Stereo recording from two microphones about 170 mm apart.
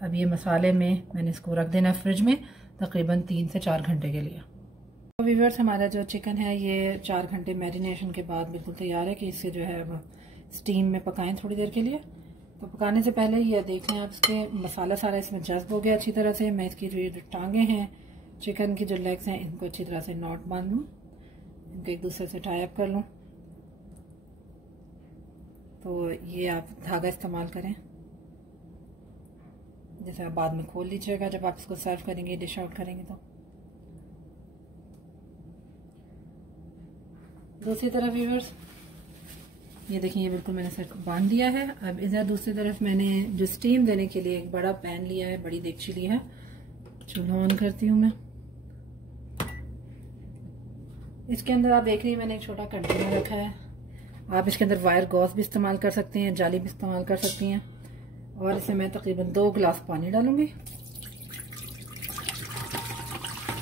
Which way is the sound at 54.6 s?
55° right (ahead or behind).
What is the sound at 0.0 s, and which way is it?
Speech, 5° right (ahead or behind).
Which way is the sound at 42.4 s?
50° right (ahead or behind).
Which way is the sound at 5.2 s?
45° right (ahead or behind).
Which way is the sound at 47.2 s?
50° right (ahead or behind).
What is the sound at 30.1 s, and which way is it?
Speech, 55° right (ahead or behind).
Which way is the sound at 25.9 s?
45° right (ahead or behind).